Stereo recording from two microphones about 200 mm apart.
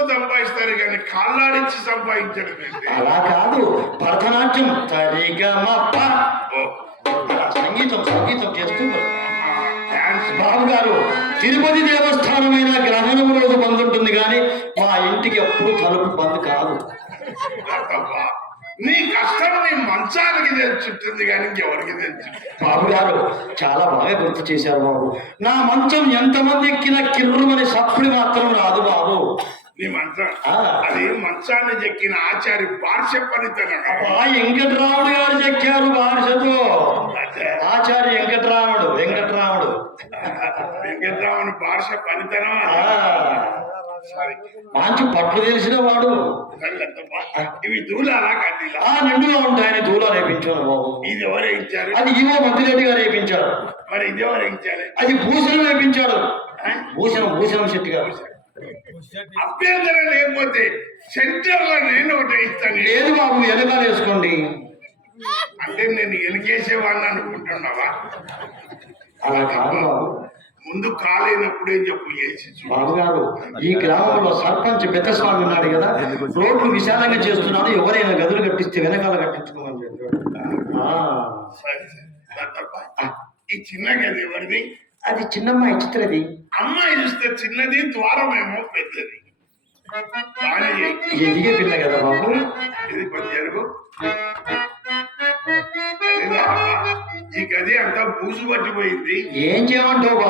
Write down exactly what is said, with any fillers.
సంపాదిస్తారు కానీ కాళ్ళాడించి సంపాదించడం అలా కాదు. భరతనాట్యం సరిగమప సంగీతం సంగీతం చేస్తూ బాబు గారు తిరుపతి దేవస్థానమైన గ్రహణం రోజు బంద్ ఉంటుంది కానీ మా ఇంటికి ఎప్పుడు తలుపు బంద్ కాదు. నీ కష్టం నీ మంచానికి తెలుసుంటుంది కానీ ఇంకెవరికి తెలుసు. బాబు గారు చాలా బాగా గుర్తు చేశారు బాబు. నా మంచం ఎంతమంది ఎక్కినా కిర్రుమని సప్పుడు మాత్రం రాదు బాబు. నీ మంచం అది మంచాన్ని చెక్కిన ఆచారి భాష పనితన వెంకటరాముడు గారు చెక్కారు భాషతో. ఆచార్య వెంకటరాముడు వెంకటరాముడు వెంకటరాముని భాష పనితనం. మంచి పట్లు తెలిసిన వాడు. ఇవి దూలాలా కన్నీలా నిండుగా ఉంటాయని దూలా రేపించాను బాబు. ఇది ఎవరు వేయించారు? అది ఈవో మంత్రిరెడ్డి గారు వేయించారు. మరి ఇది ఎవరు వేయించారు? అది భూషణం వేయించాడు. భూషణం భూషణం శెట్టి గారు. అభ్యంతరం లేకపోతే సెంటర్ లో నేను ఒకటి వేయిస్తాను. లేదు బాబు వెనకాల వేసుకోండి. అంటే నేను వెనకేసేవాడిని అనుకుంటున్నావా? అలా కాదు బాబు. ముందు కాలేనప్పుడే చెప్పు చేసి. బాబు గారు ఈ గ్రామంలో సర్పంచ్ పెద్దస్వామి ఉన్నాడు కదా, రోడ్లు విశాలంగా చేస్తున్నాడు, ఎవరైనా గదులు కట్టిస్తే వెనకాల కట్టించుకోమని చెప్పాడు. ఈ చిన్న గది ఎవరిది? అది చిన్నమ్మాయి చిత్రది. అమ్మాయి చూస్తే చిన్నది, ద్వారమేమో పెద్దది. ఎదిగే పిల్ల కదా బాబు. ఇది కొంచెం జరుగు. ఈ గది అంతా బూజు పట్టిపోయింది. ఏం చేయమంటావు?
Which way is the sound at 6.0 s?
50° right (ahead or behind).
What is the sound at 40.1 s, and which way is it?
A man's voice, 50° right (ahead or behind).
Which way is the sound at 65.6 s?
45° right (ahead or behind).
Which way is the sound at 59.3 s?
50° right (ahead or behind).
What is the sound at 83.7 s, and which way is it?
Music, 50° right (ahead or behind).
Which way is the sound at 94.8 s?
50° right (ahead or behind).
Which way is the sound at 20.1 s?
50° right (ahead or behind).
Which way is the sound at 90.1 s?
50° right (ahead or behind).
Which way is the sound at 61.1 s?
50° right (ahead or behind).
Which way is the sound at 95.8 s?
50° right (ahead or behind).